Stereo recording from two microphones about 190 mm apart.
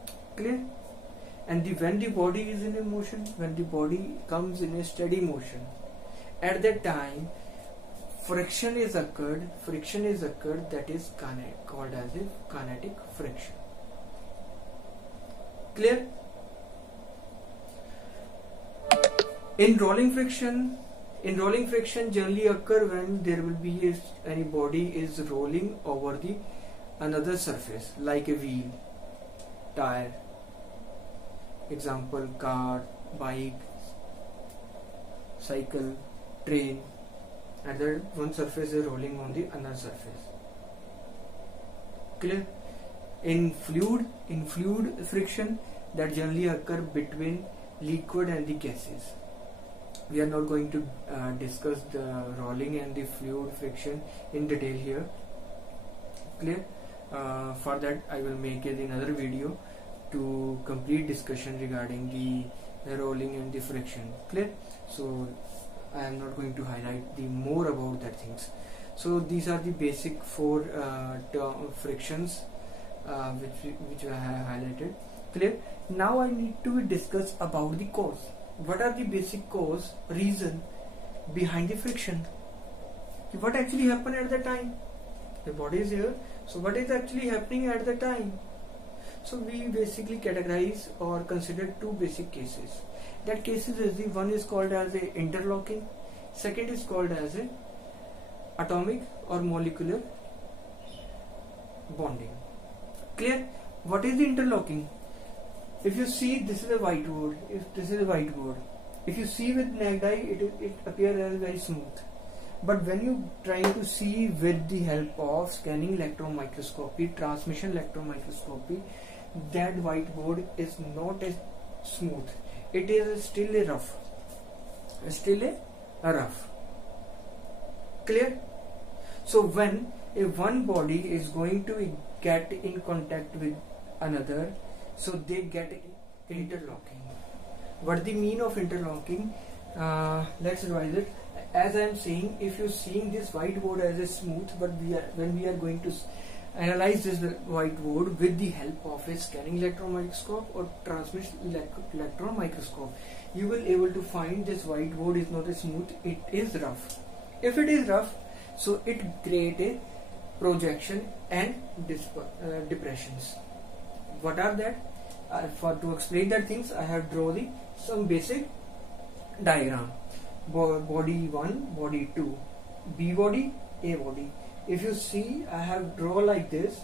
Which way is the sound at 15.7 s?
Centre (ahead or behind).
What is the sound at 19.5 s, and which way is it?
Speech, 10° left (ahead or behind).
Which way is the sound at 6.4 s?
Centre (ahead or behind).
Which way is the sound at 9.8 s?
Centre (ahead or behind).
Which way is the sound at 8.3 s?
15° right (ahead or behind).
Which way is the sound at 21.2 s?
5° right (ahead or behind).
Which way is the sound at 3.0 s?
10° left (ahead or behind).